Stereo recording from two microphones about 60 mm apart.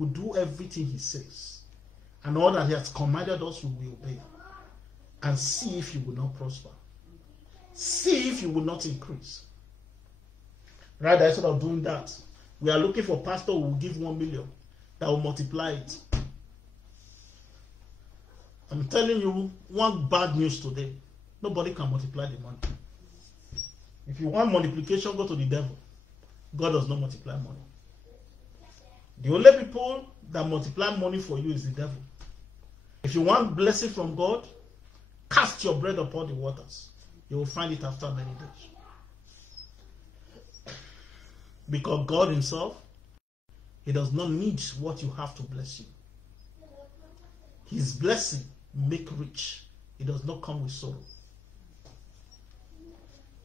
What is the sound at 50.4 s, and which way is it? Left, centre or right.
A man's voice, centre.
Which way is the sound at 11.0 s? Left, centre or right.
Centre.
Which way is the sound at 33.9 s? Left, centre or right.
Centre.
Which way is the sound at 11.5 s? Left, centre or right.
Centre.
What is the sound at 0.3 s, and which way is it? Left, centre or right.
Speech, centre.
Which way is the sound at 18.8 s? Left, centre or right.
Centre.